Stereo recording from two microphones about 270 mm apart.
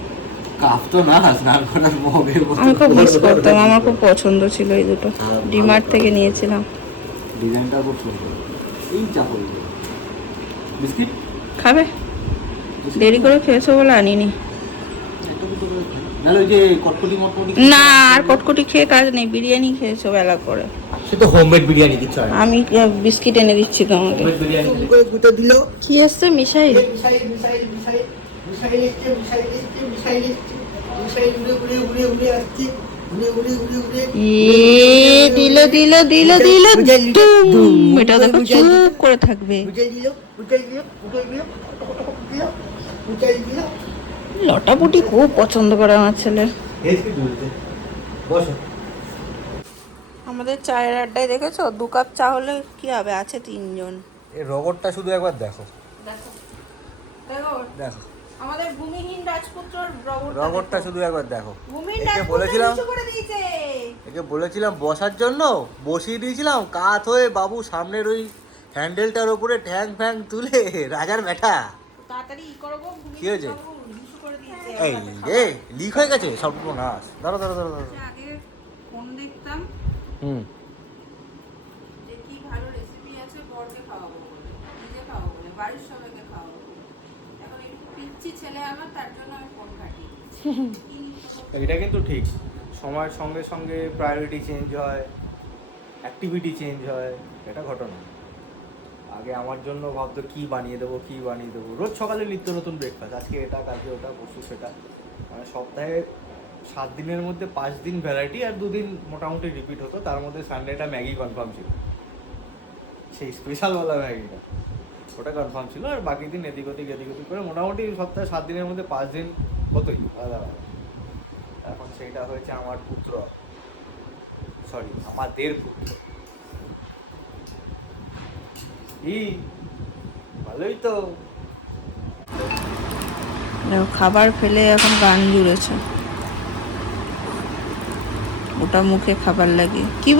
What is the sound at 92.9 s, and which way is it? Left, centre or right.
A woman's voice, centre.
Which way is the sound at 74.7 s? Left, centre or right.
Left.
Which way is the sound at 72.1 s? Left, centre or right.
Centre.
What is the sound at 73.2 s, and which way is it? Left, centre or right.
Speech, centre.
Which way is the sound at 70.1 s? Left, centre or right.
Centre.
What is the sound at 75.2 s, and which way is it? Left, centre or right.
Speech, centre.